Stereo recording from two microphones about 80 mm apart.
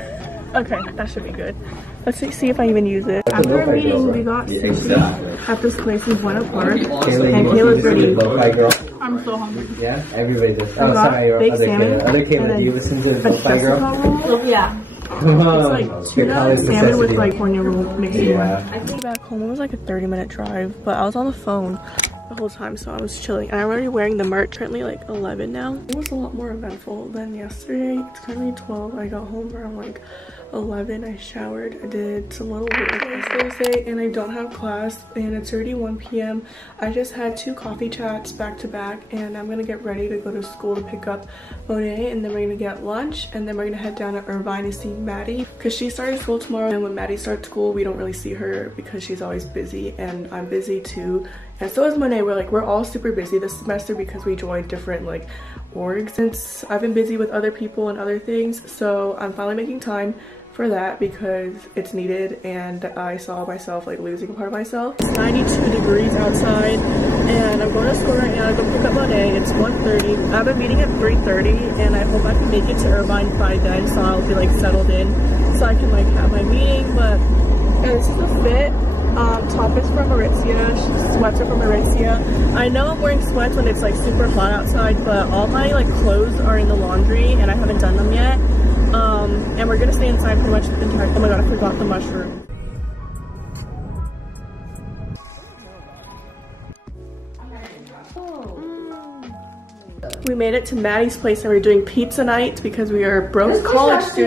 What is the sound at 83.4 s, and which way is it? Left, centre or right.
Vehicle, left.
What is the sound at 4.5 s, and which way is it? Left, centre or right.
Speech, right.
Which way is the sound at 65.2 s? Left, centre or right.
Left.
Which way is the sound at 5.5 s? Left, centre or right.
Left.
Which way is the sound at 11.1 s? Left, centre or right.
Right.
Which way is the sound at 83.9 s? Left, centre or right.
Left.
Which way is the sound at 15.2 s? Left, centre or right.
Right.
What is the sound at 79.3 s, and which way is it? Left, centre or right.
Speech, left.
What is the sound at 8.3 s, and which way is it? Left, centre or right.
Speech, right.